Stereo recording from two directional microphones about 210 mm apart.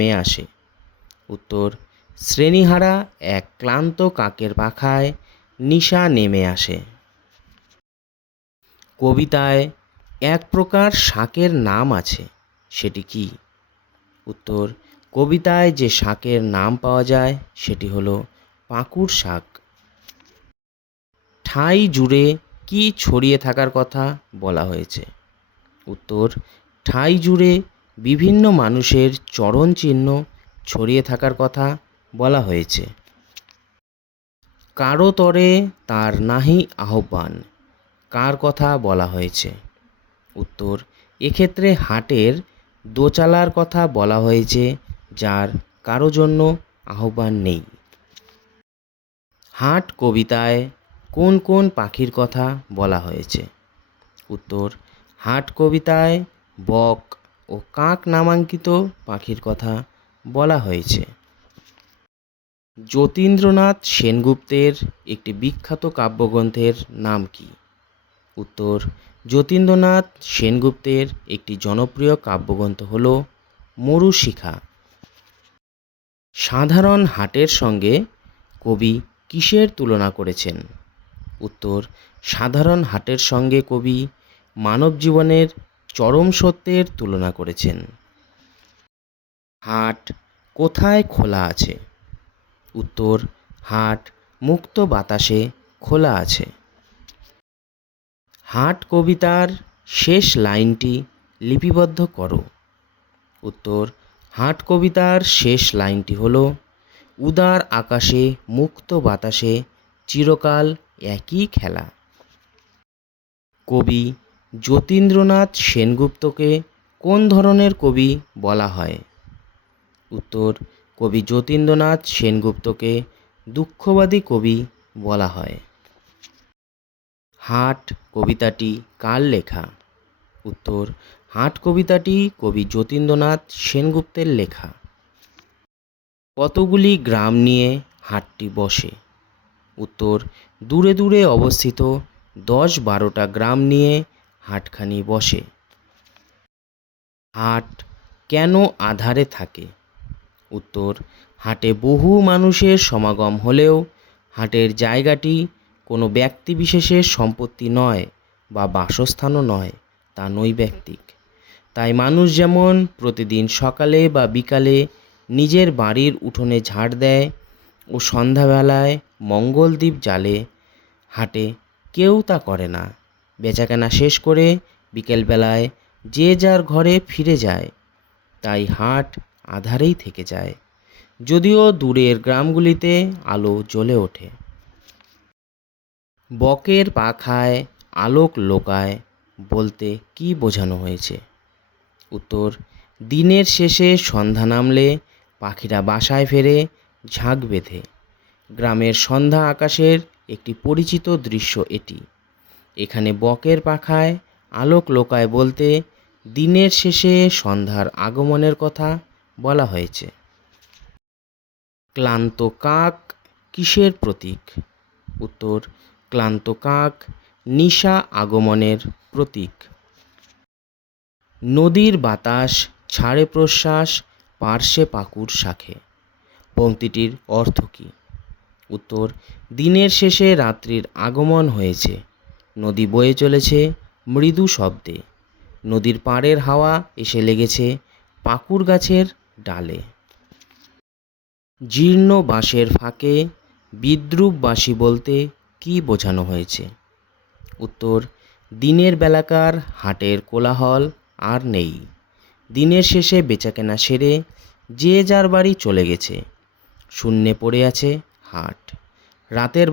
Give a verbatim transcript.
আসে? উত্তর, শ্রেণীহারা এক ক্লান্ত কাকের পাখায় নিশা নেমে আসে। কবিতায় এক প্রকার শাকের নাম আছে, সেটি কি? উত্তর, কবিতায় যে শাকের নাম পাওয়া যায় সেটি হলো পাকুড় শাক। ঠাই জুড়ে কি ছড়িয়ে থাকার কথা বলা হয়েছে? উত্তর, ঠাই জুড়ে বিভিন্ন মানুষের চরণ চিহ্ন ছড়িয়ে থাকার কথা বলা হয়েছে। কারো তরে তার নাহি আহ্বান, কার কথা বলা হয়েছে? উত্তর, এক্ষেত্রে হাটের দোচালার কথা বলা হয়েছে, যার কারো জন্য আহ্বান নেই। হাট কবিতায় কোন কোন পাখির কথা বলা হয়েছে? উত্তর, হাট কবিতায় বক ও কাক নামাঙ্কিত পাখির কথা বলা হয়েছে। যতীন্দ্রনাথ সেনগুপ্তের একটি বিখ্যাত কাব্যগ্রন্থের নাম কি? উত্তর, যতীন্দ্রনাথ সেনগুপ্তের একটি জনপ্রিয় কাব্যগ্রন্থ হল মরুশিখা। সাধারণ হাটের সঙ্গে কবি কিসের তুলনা করেছেন? উত্তর, সাধারণ হাটের সঙ্গে কবি মানব জীবনের চরম সত্যের তুলনা করেছেন। হাট কোথায় খোলা আছে? উত্তর, হাট মুক্ত বাতাসে খোলা আছে। হাট কবিতার শেষ লাইনটি লিপিবদ্ধ করো। উত্তর, হাট কবিতার শেষ লাইনটি হল, উদার আকাশে মুক্ত বাতাসে চিরকাল একই খেলা। কবি যতীন্দ্রনাথ সেনগুপ্তকে কোন ধরনের কবি বলা হয়? উত্তর, কবি যতীন্দ্রনাথ সেনগুপ্তকে দুঃখবাদী কবি বলা হয়। হাট কবিতাটি কার লেখা? উত্তর, হাট কবিতাটি কবি যতীন্দ্রনাথ সেনগুপ্তের লেখা। কতগুলি গ্রাম নিয়ে হাটটি বসে? উত্তর, দূরে দূরে অবস্থিত দশ বারোটা গ্রাম নিয়ে হাটখানি বসে। হাট কেন আধারে থাকে? উত্তর, হাটে বহু মানুষের সমাগম হলেও হাটের জায়গাটি কোনো ব্যক্তি বিশেষের সম্পত্তি নয় বা বাসস্থানও নয়, তা নৈব্যক্তিক। তাই মানুষ যেমন প্রতিদিন সকালে বা বিকালে নিজের বাড়ির উঠোনে ঝাড় দেয় ও সন্ধ্যাবেলায় মঙ্গলদ্বীপ জ্বালে, হাটে কেউ তা করে না। বেচাকেনা শেষ করে বিকেলবেলায় যে যার ঘরে ফিরে যায়, তাই হাট আধারেই থেকে যায়, যদিও দূরের গ্রামগুলিতে আলো জ্বলে ওঠে। বকের পাখায় আলোক লোকায় বলতে কি বোঝানো হয়েছে? উত্তর, দিনের শেষে সন্ধ্যা নামলে পাখিরা বাসায় ফেরে ঝাঁক বেঁধে। গ্রামের সন্ধ্যা আকাশের একটি পরিচিত দৃশ্য এটি। এখানে বকের পাখায় আলোক লোকায় বলতে দিনের শেষে সন্ধ্যার আগমনের কথা বলা হয়েছে। ক্লান্ত কাক কিসের প্রতীক? উত্তর, ক্লান্ত কাক নিশা আগমনের প্রতীক। নদীর বাতাস ছাড়ে প্রশ্বাস পার্শ্বে পাকুড় শাখে, পংক্তিটির অর্থ কী? উত্তর, দিনের শেষে রাত্রির আগমন হয়েছে, নদী বয়ে চলেছে মৃদু শব্দে, নদীর পাড়ের হাওয়া এসে লেগেছে পাকুড় গাছের ডালে। জীর্ণ বাঁশের ফাঁকে বিদ্রূপ বাঁশি বলতে কি বোঝানো হয়েছে? উত্তর, দিনের বেলাকার হাটের কোলাহল আর নেই। দিনের শেষে বেচাকেনা সেরে যে যার বাড়ি চলে গেছে, শূন্যে পড়ে আছে হাট। রাতের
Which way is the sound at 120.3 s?
50° left (ahead or behind).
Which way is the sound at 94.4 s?
55° left (ahead or behind).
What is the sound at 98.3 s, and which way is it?
Speech, 50° left (ahead or behind).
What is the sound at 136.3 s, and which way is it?
Speech, 50° left (ahead or behind).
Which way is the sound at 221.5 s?
50° left (ahead or behind).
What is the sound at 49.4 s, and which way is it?
Speech, 50° left (ahead or behind).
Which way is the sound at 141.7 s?
55° left (ahead or behind).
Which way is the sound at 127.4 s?
55° left (ahead or behind).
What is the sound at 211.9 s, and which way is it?
Speech, 50° left (ahead or behind).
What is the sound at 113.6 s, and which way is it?
Speech, 55° left (ahead or behind).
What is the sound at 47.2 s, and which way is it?
Speech, 50° left (ahead or behind).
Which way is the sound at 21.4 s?
55° left (ahead or behind).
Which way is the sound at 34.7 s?
55° left (ahead or behind).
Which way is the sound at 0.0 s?
50° left (ahead or behind).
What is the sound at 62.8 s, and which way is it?
Speech, 50° left (ahead or behind).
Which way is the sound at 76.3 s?
50° left (ahead or behind).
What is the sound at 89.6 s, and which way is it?
Speech, 55° left (ahead or behind).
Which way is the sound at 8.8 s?
55° left (ahead or behind).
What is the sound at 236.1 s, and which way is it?
Speech, 50° left (ahead or behind).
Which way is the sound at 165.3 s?
50° left (ahead or behind).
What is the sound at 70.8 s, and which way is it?
Speech, 50° left (ahead or behind).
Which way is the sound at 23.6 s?
50° left (ahead or behind).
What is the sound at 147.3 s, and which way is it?
Speech, 55° left (ahead or behind).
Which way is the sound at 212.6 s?
50° left (ahead or behind).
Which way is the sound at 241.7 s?
55° left (ahead or behind).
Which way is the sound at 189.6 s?
50° left (ahead or behind).